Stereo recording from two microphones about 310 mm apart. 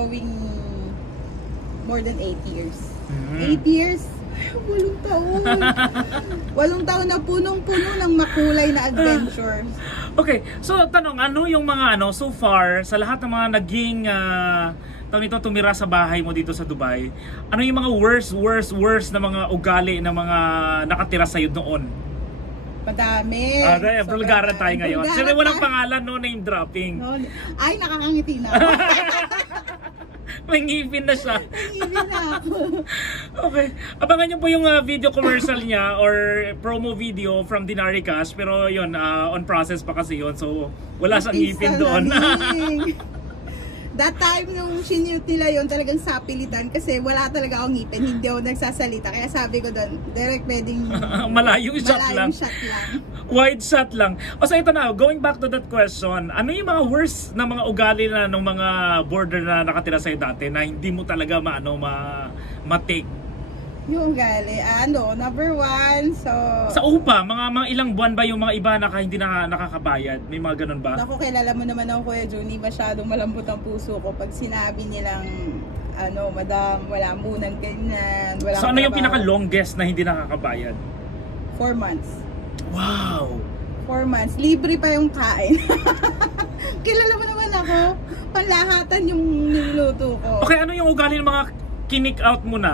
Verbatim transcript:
Going more than eight years. Mm-hmm. eight years? Walong taon. Walong taon na punong-puno ng makulay na adventures. Okay, so tanong, ano yung mga ano, so far, sa lahat ng mga naging uh, taon nito tumira sa bahay mo dito sa Dubai, ano yung mga worst, worst, worst na mga ugali na mga nakatira sa'yo doon? Madami. Ah, uh, Bulgaran tayo ngayon. Siyempre walang pangalan, no name dropping. No, ay, nakakangiti na ako. May ngipin na siya. May ngipin na ako. Okay. Abangan nyo po yung uh, video commercial niya or promo video from Dinari Cash. Pero yun, uh, on process pa kasi yun. So, wala siyang ngipin doon. That time nung sinute nila yun, talagang sapilitan kasi wala talaga akong ngipin, hindi ako nagsasalita. Kaya sabi ko doon, direct pwedeng malayong shot lang. shot lang. Wide shot lang. O so ito na, going back to that question, ano yung mga worst na mga ugali na ng mga border na nakatira sa'yo dati na hindi mo talaga maano ma ma-take? Yung ugali, ano, number one, so... Sa upa, mga, mga ilang buwan ba yung mga iba na hindi na, nakakabayad? May mga ganun ba? Naku, kilala mo naman ako, Kuya Juni, masyadong malambot ang puso ko pag sinabi nilang, ano, madam, wala munang ganyan, wala. So ano yung pinaka-longest na hindi nakakabayad? Four months. Wow! Four months. Libre pa yung kain. Kilala mo naman ako, panlahatan yung niluluto ko. Okay, ano yung ugali ng mga kinik out mo na?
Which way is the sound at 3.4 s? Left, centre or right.
Centre.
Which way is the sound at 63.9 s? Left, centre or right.
Centre.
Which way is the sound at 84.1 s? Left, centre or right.
Centre.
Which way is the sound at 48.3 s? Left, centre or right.
Right.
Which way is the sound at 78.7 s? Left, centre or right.
Centre.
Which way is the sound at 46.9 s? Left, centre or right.
Right.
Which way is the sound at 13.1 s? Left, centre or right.
Left.